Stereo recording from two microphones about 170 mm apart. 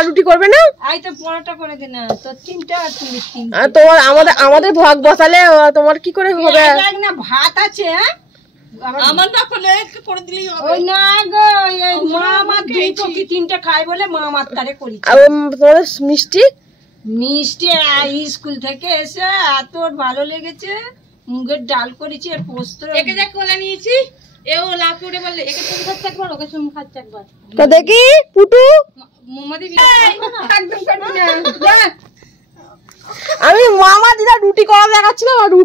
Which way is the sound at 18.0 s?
15° right (ahead or behind).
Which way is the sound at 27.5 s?
40° left (ahead or behind).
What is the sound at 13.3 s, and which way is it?
A woman's voice, 20° right (ahead or behind).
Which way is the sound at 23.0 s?
90° left.